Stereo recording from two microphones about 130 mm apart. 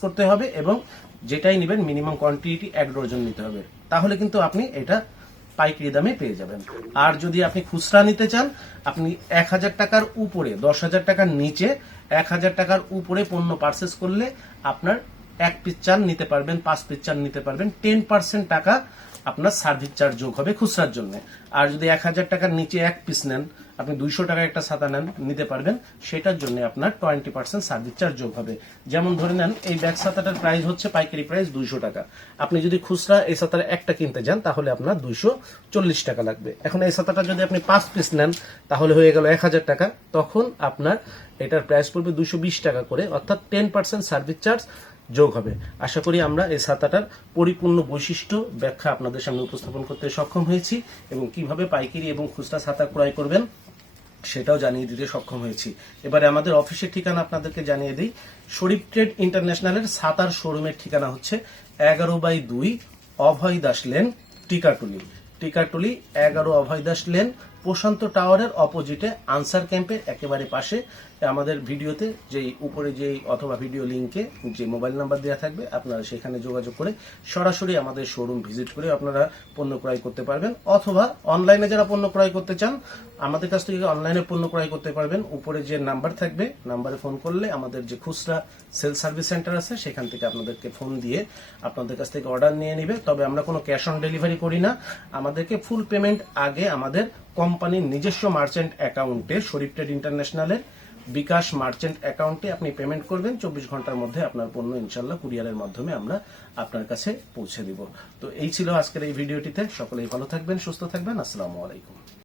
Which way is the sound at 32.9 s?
15° left (ahead or behind).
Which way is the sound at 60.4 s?
Centre (ahead or behind).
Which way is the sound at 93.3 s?
Centre (ahead or behind).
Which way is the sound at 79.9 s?
15° left (ahead or behind).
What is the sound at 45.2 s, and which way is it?
Speech, centre (ahead or behind).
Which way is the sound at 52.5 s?
15° left (ahead or behind).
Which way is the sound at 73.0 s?
Centre (ahead or behind).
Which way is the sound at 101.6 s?
10° left (ahead or behind).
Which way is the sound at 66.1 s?
15° left (ahead or behind).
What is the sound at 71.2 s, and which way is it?
Speech, centre (ahead or behind).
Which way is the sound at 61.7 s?
15° left (ahead or behind).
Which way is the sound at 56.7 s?
25° left (ahead or behind).